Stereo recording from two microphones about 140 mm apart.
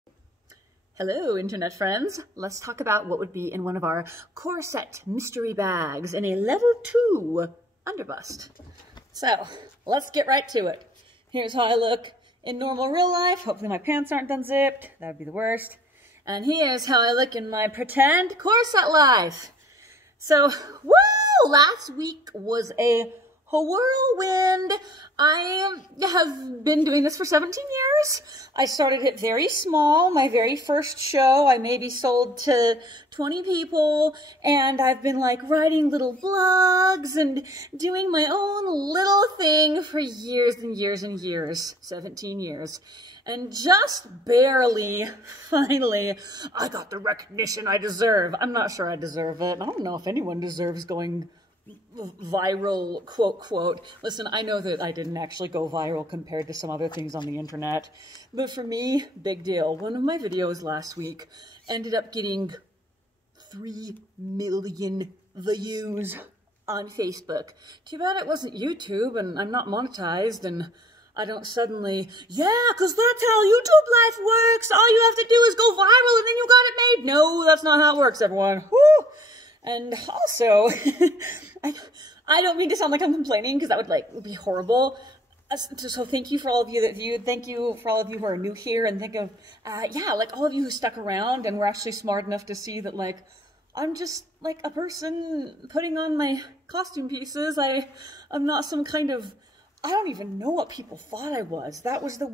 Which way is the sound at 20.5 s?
25° right (ahead or behind).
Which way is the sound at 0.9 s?
25° right (ahead or behind).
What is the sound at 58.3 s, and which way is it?
Speech, 30° right (ahead or behind).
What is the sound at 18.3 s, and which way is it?
A woman's voice, 30° right (ahead or behind).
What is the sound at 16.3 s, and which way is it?
Speech, 30° right (ahead or behind).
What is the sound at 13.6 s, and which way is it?
Speech, 15° right (ahead or behind).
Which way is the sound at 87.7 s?
15° right (ahead or behind).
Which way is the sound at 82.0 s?
30° right (ahead or behind).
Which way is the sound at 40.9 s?
30° right (ahead or behind).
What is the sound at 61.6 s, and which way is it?
Speech, 25° right (ahead or behind).